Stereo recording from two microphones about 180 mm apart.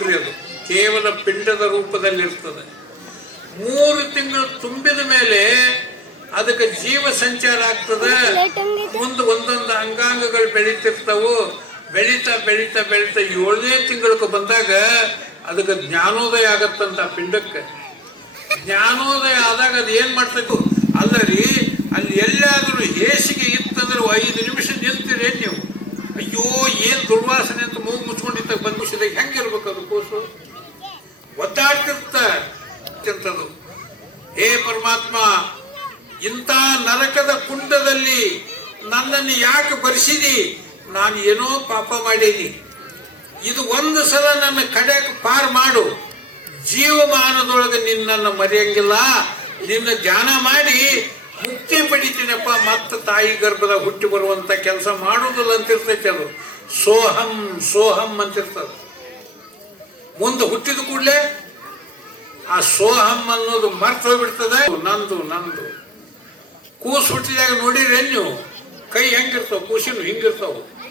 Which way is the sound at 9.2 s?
10° right (ahead or behind).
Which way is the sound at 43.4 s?
10° right (ahead or behind).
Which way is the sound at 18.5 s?
65° right (ahead or behind).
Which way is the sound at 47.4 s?
10° right (ahead or behind).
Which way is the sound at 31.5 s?
10° right (ahead or behind).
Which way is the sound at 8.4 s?
30° right (ahead or behind).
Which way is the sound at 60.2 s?
10° right (ahead or behind).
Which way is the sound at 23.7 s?
10° right (ahead or behind).